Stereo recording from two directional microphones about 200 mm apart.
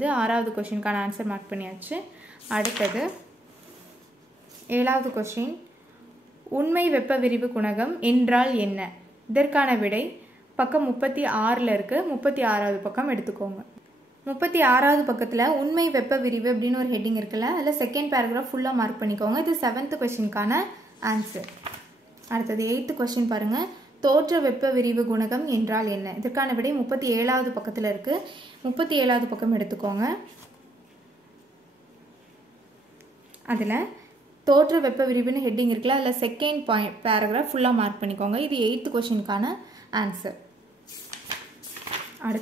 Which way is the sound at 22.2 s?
15° right (ahead or behind).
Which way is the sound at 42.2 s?
10° right (ahead or behind).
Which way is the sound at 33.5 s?
10° right (ahead or behind).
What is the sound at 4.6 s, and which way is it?
A woman's voice, 10° right (ahead or behind).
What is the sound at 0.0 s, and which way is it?
A woman's voice, 5° right (ahead or behind).